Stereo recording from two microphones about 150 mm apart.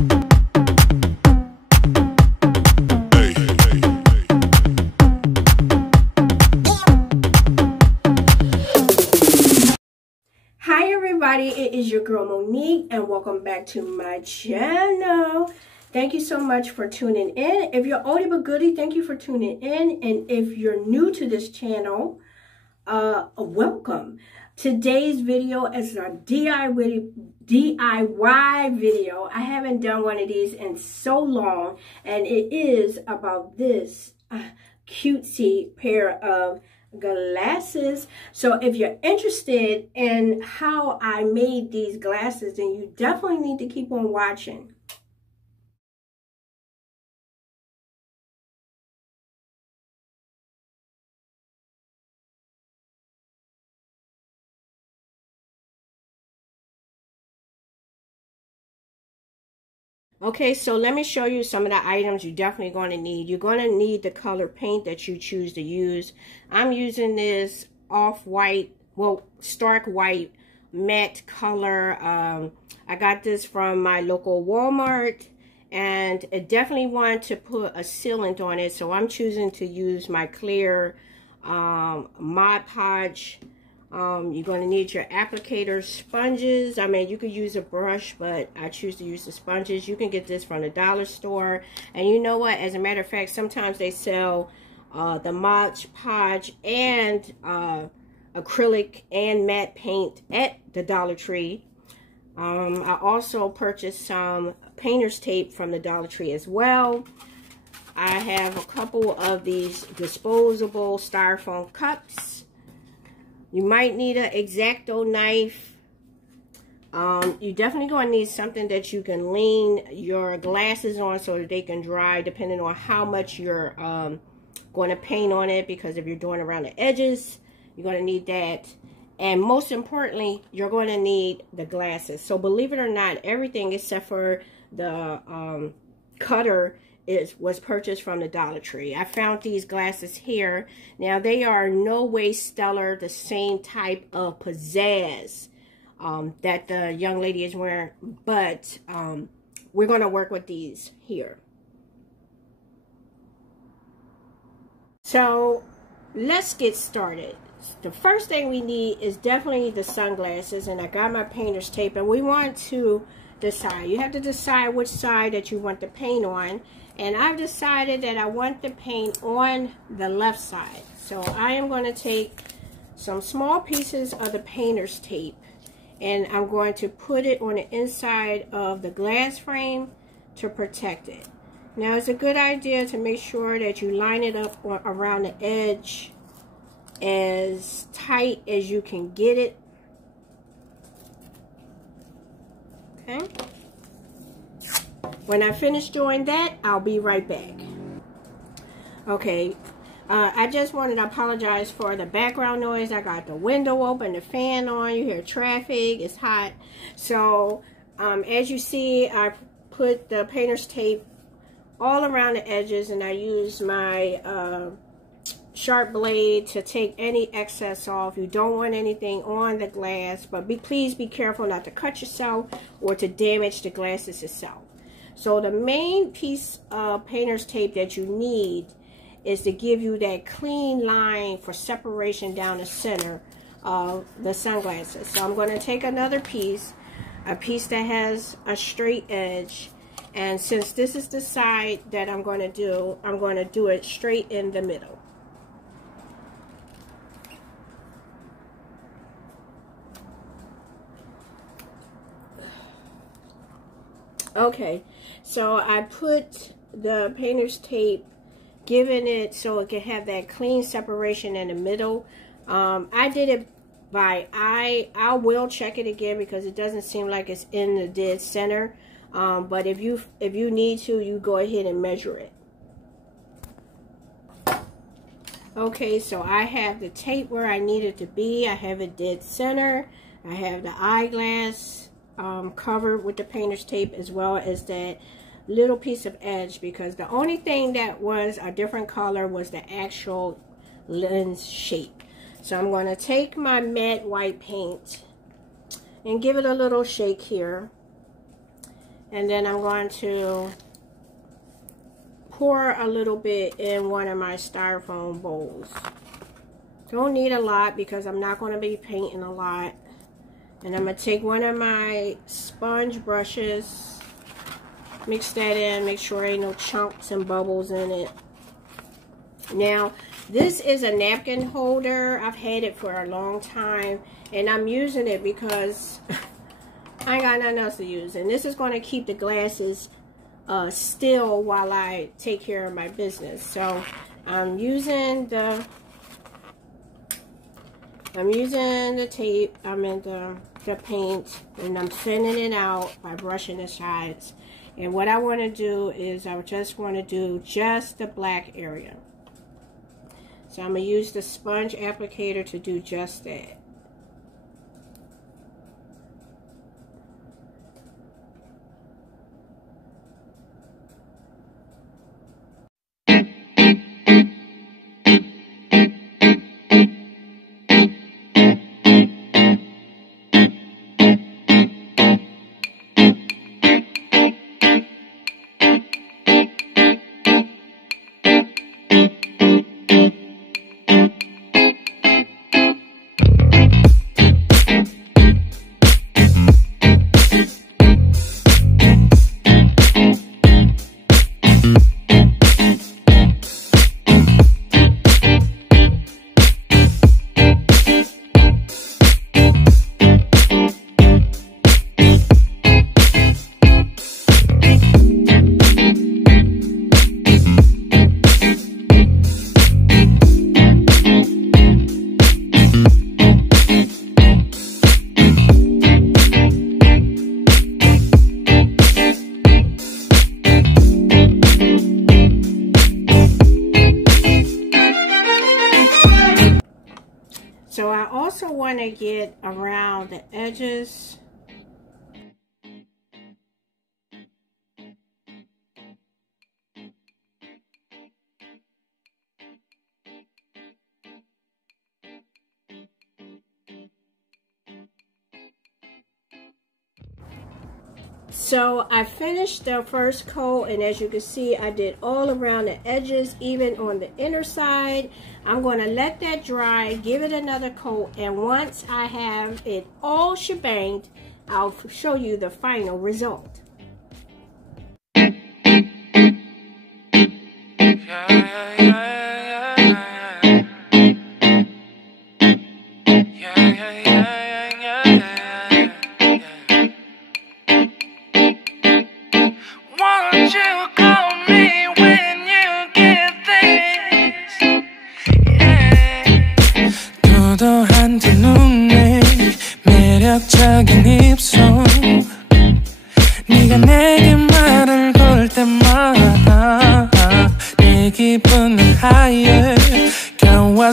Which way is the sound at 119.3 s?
50° left (ahead or behind).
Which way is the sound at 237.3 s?
55° left (ahead or behind).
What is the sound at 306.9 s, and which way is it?
A woman's voice, 40° left (ahead or behind).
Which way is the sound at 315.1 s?
45° left (ahead or behind).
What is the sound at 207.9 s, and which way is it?
A woman's voice, 55° left (ahead or behind).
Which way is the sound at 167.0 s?
45° left (ahead or behind).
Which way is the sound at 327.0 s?
45° left (ahead or behind).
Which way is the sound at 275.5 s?
45° left (ahead or behind).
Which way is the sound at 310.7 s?
40° left (ahead or behind).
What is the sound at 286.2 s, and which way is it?
A woman's voice, 40° left (ahead or behind).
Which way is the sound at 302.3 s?
45° left (ahead or behind).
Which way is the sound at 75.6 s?
55° left (ahead or behind).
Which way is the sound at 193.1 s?
50° left (ahead or behind).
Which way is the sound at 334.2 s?
45° left (ahead or behind).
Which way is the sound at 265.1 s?
45° left (ahead or behind).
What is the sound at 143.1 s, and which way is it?
A woman's voice, 55° left (ahead or behind).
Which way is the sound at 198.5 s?
40° left (ahead or behind).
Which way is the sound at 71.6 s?
55° left (ahead or behind).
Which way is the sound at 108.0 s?
50° left (ahead or behind).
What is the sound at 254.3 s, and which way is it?
Speech, 45° left (ahead or behind).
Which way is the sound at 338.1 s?
30° left (ahead or behind).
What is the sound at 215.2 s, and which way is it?
Speech, 35° left (ahead or behind).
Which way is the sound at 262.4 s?
50° left (ahead or behind).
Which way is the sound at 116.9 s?
45° left (ahead or behind).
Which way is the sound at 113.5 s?
65° left (ahead or behind).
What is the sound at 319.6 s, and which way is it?
A woman's voice, 50° left (ahead or behind).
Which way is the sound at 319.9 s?
40° left (ahead or behind).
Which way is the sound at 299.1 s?
45° left (ahead or behind).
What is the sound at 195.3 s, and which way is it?
A woman's voice, 45° left (ahead or behind).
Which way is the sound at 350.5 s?
45° left (ahead or behind).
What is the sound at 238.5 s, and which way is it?
Speech, 50° left (ahead or behind).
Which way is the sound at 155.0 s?
45° left (ahead or behind).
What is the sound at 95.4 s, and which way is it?
Speech, 45° left (ahead or behind).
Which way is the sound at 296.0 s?
35° left (ahead or behind).